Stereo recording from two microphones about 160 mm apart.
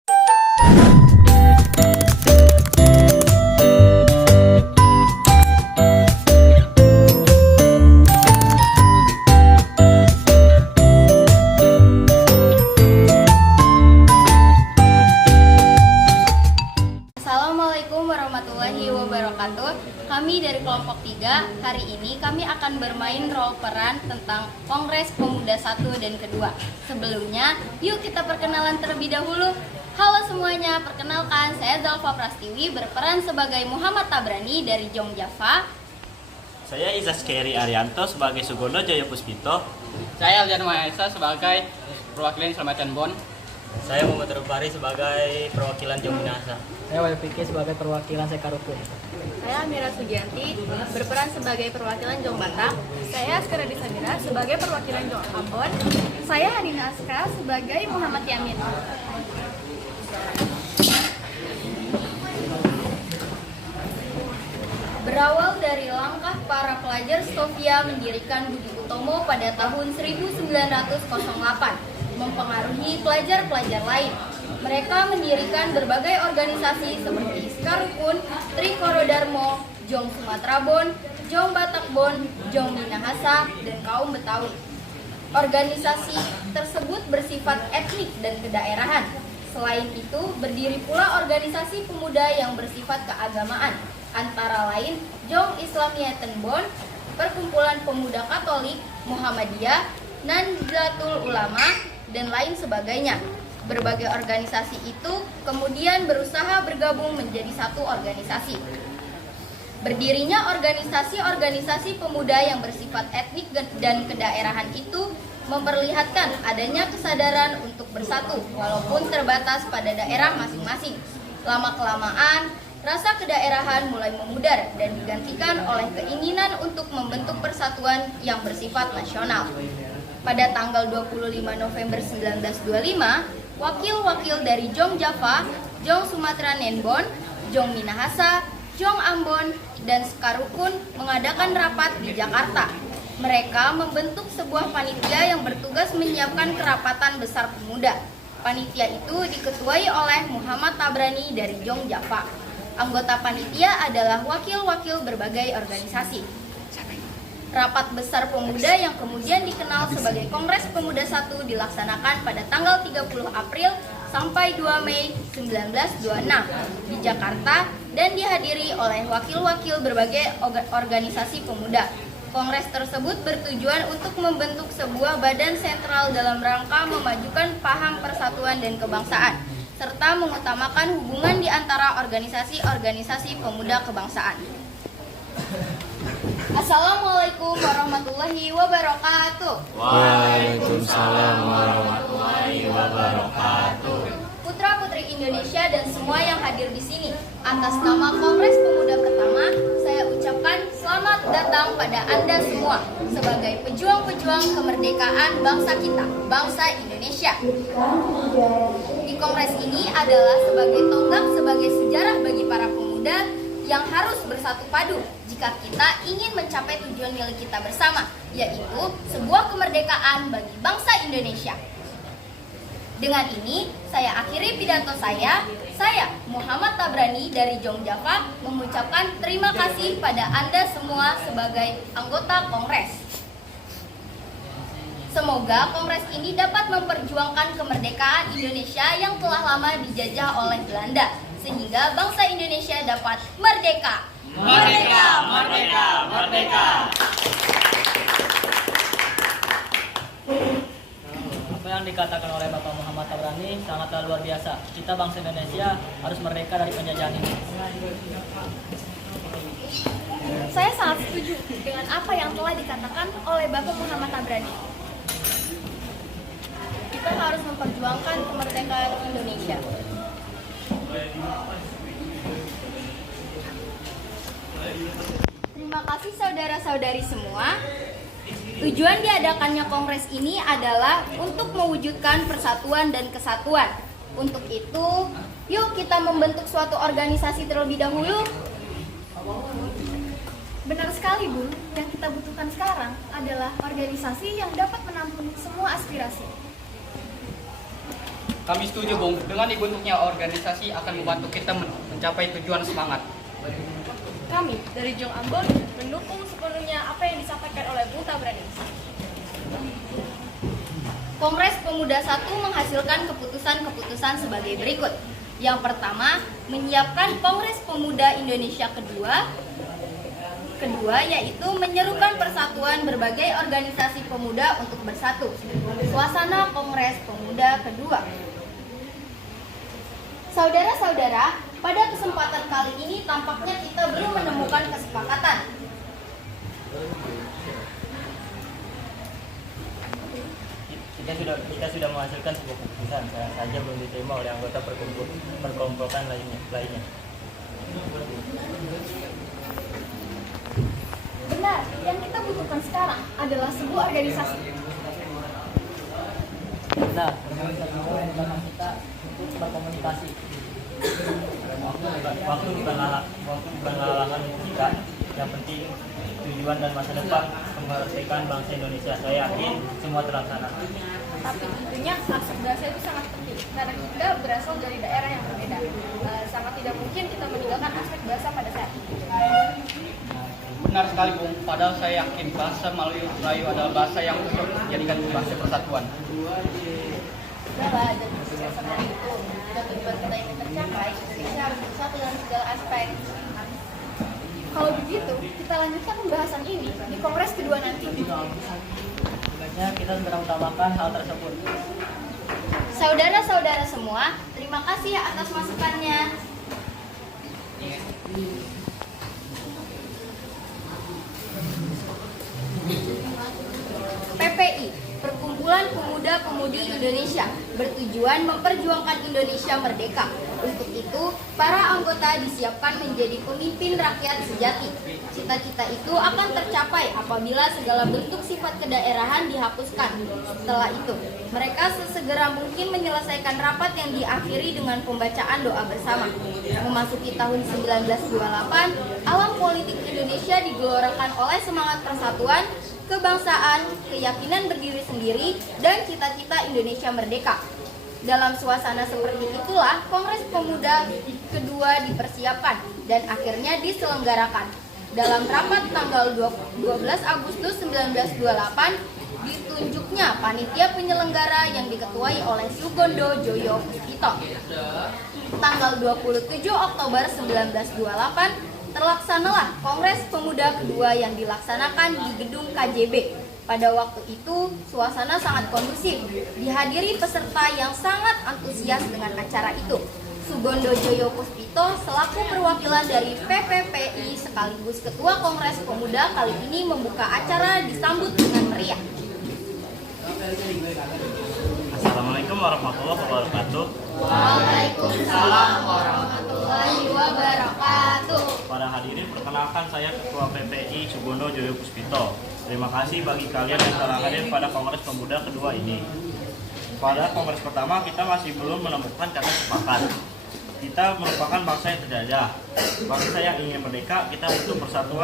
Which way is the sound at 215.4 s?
Centre (ahead or behind).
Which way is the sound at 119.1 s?
Centre (ahead or behind).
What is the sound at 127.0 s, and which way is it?
A woman's voice, centre (ahead or behind).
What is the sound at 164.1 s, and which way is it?
A woman's voice, 10° right (ahead or behind).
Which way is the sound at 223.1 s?
Centre (ahead or behind).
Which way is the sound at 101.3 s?
Centre (ahead or behind).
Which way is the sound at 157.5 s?
5° right (ahead or behind).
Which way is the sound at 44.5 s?
5° right (ahead or behind).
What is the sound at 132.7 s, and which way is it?
A woman's voice, 5° right (ahead or behind).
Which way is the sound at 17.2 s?
15° right (ahead or behind).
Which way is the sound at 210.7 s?
Centre (ahead or behind).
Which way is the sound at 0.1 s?
Centre (ahead or behind).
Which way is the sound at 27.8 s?
40° right (ahead or behind).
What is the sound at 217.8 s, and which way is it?
A woman's voice, centre (ahead or behind).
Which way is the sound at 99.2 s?
5° right (ahead or behind).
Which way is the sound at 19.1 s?
10° right (ahead or behind).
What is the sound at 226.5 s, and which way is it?
A woman's voice, centre (ahead or behind).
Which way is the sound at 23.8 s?
10° right (ahead or behind).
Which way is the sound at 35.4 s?
10° right (ahead or behind).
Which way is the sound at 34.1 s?
40° right (ahead or behind).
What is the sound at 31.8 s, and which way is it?
A woman's voice, 10° right (ahead or behind).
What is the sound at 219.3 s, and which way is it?
A woman's voice, centre (ahead or behind).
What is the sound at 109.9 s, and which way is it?
A woman's voice, 5° right (ahead or behind).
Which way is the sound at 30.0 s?
10° right (ahead or behind).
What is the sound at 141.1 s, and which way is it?
A woman's voice, 5° right (ahead or behind).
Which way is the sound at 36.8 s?
Centre (ahead or behind).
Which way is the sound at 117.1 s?
5° right (ahead or behind).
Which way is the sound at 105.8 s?
5° right (ahead or behind).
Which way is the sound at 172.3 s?
5° right (ahead or behind).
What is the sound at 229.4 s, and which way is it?
A woman's voice, centre (ahead or behind).